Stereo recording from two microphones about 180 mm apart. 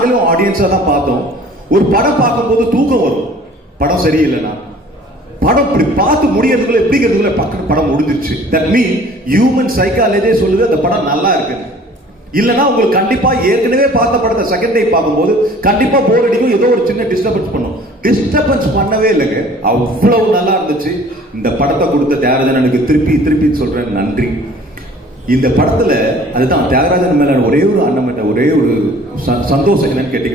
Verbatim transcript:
ஆடியன்ஸா தான் பார்த்தோம். ஒரு படம் பார்க்கும்போது தூக்கம் வரும், படம் சரியில்லைன்னா. படம் இப்படி பார்த்து முடியறதுக்குள்ள எப்படிங்கிறதுக்குள்ள பக்கம் படம் முடிஞ்சிருச்சு. தட் மீன் ஹியூமன் சைக்காலஜி சொல்லுது அந்த படம் நல்லா இருக்கு. இல்லைன்னா உங்களுக்கு கண்டிப்பா ஏற்கனவே பார்த்த படத்தை செகண்ட் டைம் பார்க்கும்போது கண்டிப்பா போர் அடிக்கும், ஏதோ ஒரு சின்ன டிஸ்டர்பன்ஸ் பண்ணும். டிஸ்டர்பன்ஸ் பண்ணவே இல்லைங்க, அவ்வளவு நல்லா இருந்துச்சு. இந்த படத்தை கொடுத்த தியாகராஜனுக்கு திருப்பி திருப்பி சொல்றேன் நன்றி. இந்த படத்துல அதுதான் தியாகராஜன் மேல ஒரே ஒரு அண்ணன் ஒரே ஒரு சந்தோஷம் என்னன்னு கேட்டீங்க.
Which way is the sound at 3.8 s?
50° right (ahead or behind).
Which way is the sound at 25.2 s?
55° right (ahead or behind).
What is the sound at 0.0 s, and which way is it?
A man's voice, 55° right (ahead or behind).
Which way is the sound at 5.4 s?
55° right (ahead or behind).